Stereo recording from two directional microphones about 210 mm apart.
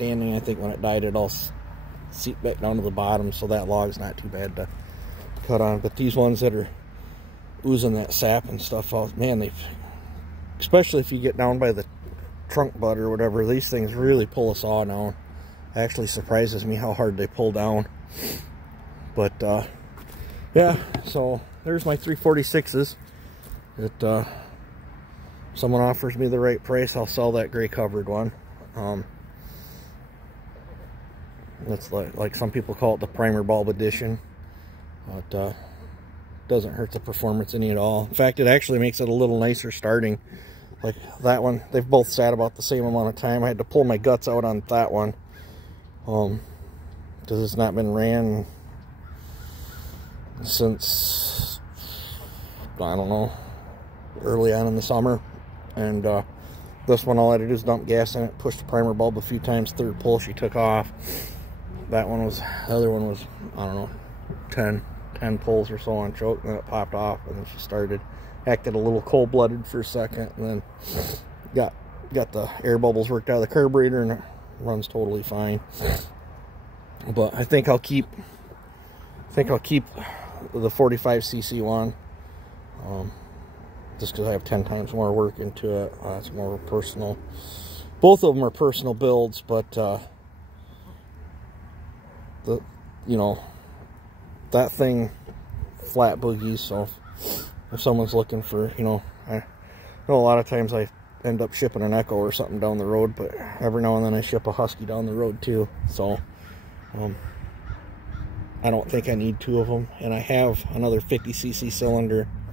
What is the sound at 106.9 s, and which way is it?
Speech, 40° right (ahead or behind).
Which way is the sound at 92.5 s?
25° right (ahead or behind).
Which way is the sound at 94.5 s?
15° right (ahead or behind).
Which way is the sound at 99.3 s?
15° right (ahead or behind).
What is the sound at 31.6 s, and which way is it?
Speech, 15° right (ahead or behind).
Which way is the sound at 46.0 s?
20° right (ahead or behind).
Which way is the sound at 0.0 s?
25° right (ahead or behind).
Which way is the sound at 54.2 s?
20° right (ahead or behind).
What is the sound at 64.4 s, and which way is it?
Speech, 10° right (ahead or behind).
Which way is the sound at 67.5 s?
15° right (ahead or behind).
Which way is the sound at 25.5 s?
30° right (ahead or behind).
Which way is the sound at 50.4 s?
25° right (ahead or behind).